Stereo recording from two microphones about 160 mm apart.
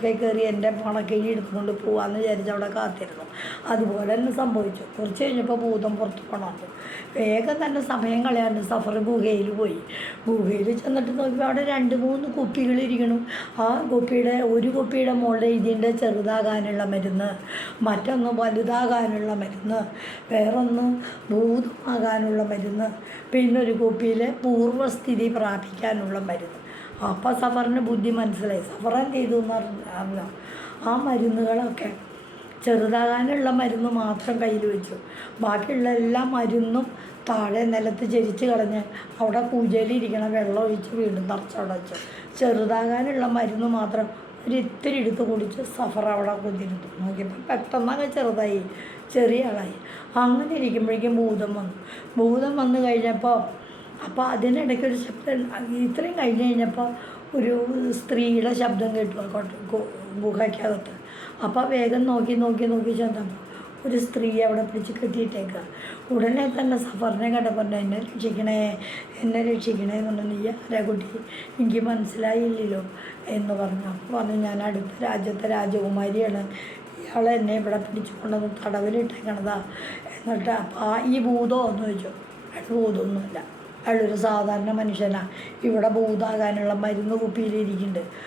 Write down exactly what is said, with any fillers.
കയറി എൻ്റെ പണക്കൈ എടുത്തുകൊണ്ട് പോകാമെന്ന് വിചാരിച്ച് അവിടെ കാത്തിരുന്നു. അതുപോലെ തന്നെ സംഭവിച്ചു. കുറച്ച് കഴിഞ്ഞപ്പോൾ ഭൂതം പുറത്ത് പോകണമുണ്ട്. വേഗം തന്നെ സമയം കളയാണ്ട് സഫർ ഗുഹയിൽ പോയി. ഗുഹയിൽ ചെന്നിട്ട് നോക്കിയപ്പോൾ അവിടെ രണ്ട് മൂന്ന് കുപ്പികൾ ഇരിക്കണം. ആ കുപ്പിയുടെ ഒരു കുപ്പിയുടെ മുകളിൽ ഇതിൻ്റെ ചെറുതാകാനുള്ള മരുന്ന്, മറ്റൊന്ന് വലുതാകാനുള്ള മരുന്ന്, വേറൊന്ന് ഭൂതമാകാനുള്ള മരുന്ന്, പിന്നൊരു കുപ്പിയിൽ പൂർവ്വസ്ഥിതി പ്രാപിക്കാനുള്ള മരുന്ന്. അപ്പോൾ സഫറിന് ബുദ്ധി മനസ്സിലായി. സഫർ എന്ത് ചെയ്തു എന്ന് അറിഞ്ഞോ? ആ മരുന്നുകളൊക്കെ ചെറുതാകാനുള്ള മരുന്ന് മാത്രം കയ്യിൽ വെച്ചു. ബാക്കിയുള്ള എല്ലാ മരുന്നും താഴെ നിലത്ത് ചരിച്ച് കളഞ്ഞ് അവിടെ പൂജയിലിരിക്കണ വെള്ളം ഒഴിച്ച് വീണ്ടും നിറച്ചവിടെ വെച്ചു. ചെറുതാകാനുള്ള മരുന്ന് മാത്രം ഒരിത്തിരി എടുത്ത് കുടിച്ച് സഫർ അവിടെ കൊണ്ടിരുന്നു. നോക്കിയപ്പോൾ പെട്ടെന്നങ്ങ് ചെറുതായി, ചെറിയ ആളായി. അങ്ങനെ ഇരിക്കുമ്പോഴേക്കും ഭൂതം വന്നു. ഭൂതം വന്നു കഴിഞ്ഞപ്പോൾ അപ്പോൾ അതിനിടയ്ക്ക് ഒരു ശബ്ദം, ഇത്രയും കഴിഞ്ഞ് കഴിഞ്ഞപ്പോൾ ഒരു സ്ത്രീയുടെ ശബ്ദം കേട്ടു ഗുഹയ്ക്കകത്ത്. അപ്പോൾ വേഗം നോക്കി നോക്കി നോക്കി ചെന്നപ്പോൾ ഒരു സ്ത്രീ അവിടെ പിടിച്ച് കെട്ടിയിട്ടേക്കുക. ഉടനെ തന്നെ സഫറിനെ കണ്ടപ്പോൾ എന്നെ രക്ഷിക്കണേ എന്നെ രക്ഷിക്കണേ എന്നുണ്ട്. നീ ആരാ കുട്ടി, എനിക്ക് മനസ്സിലായില്ലല്ലോ എന്ന് പറഞ്ഞു. അപ്പോൾ പറഞ്ഞു, ഞാൻ അടുത്ത രാജ്യത്തെ രാജകുമാരിയാണ്, ഇയാൾ എന്നെ ഇവിടെ പിടിച്ചു കൊണ്ടൊന്ന് തടവിലിട്ടേക്കണതാ. എന്നിട്ട് അപ്പോൾ ഈ ഭൂതമോ എന്ന് ചോദിച്ചു. അത് ഭൂതമൊന്നുമില്ല, അയാളൊരു സാധാരണ മനുഷ്യനാണ്. ഇവിടെ ഭൂതാകാനുള്ള മരുന്ന് കുപ്പിയിലിരിക്കുന്നുണ്ട്.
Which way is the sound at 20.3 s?
10° left (ahead or behind).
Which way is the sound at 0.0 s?
5° left (ahead or behind).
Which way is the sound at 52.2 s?
5° left (ahead or behind).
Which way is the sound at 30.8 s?
10° left (ahead or behind).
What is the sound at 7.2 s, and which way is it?
A woman's voice, 5° left (ahead or behind).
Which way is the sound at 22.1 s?
20° left (ahead or behind).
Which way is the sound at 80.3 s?
10° left (ahead or behind).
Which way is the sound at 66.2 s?
10° left (ahead or behind).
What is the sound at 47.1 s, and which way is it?
A woman's voice, 5° left (ahead or behind).